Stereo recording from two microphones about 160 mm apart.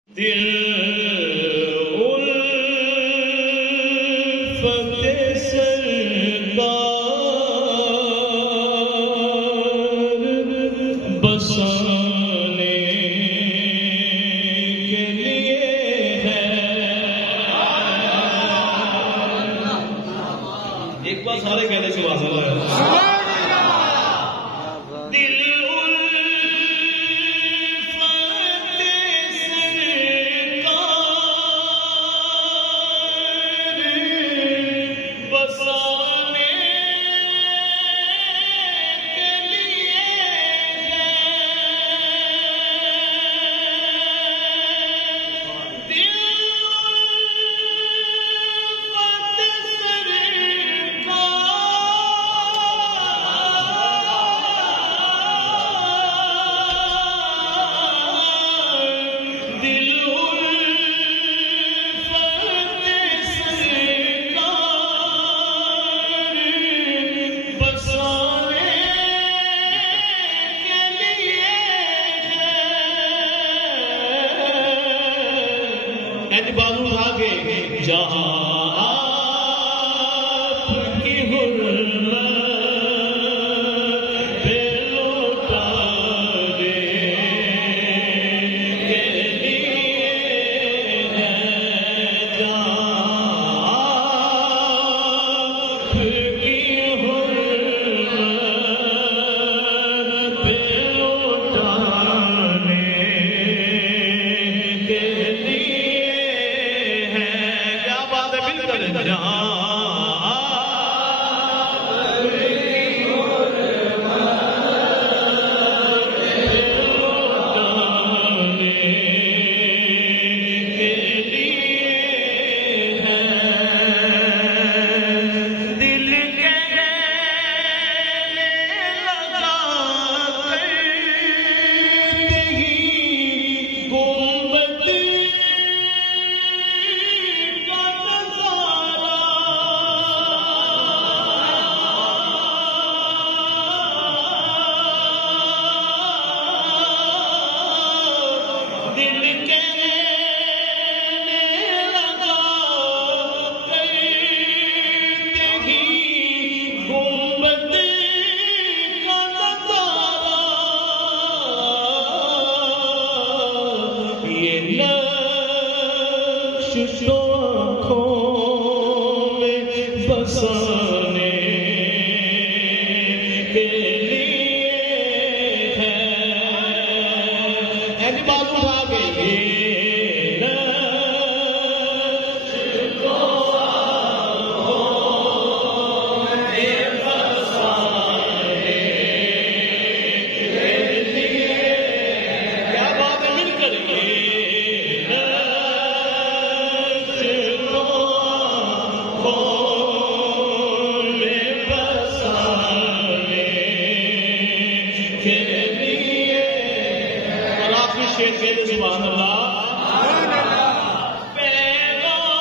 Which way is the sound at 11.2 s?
40° right (ahead or behind).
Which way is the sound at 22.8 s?
65° right (ahead or behind).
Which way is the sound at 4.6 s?
50° right (ahead or behind).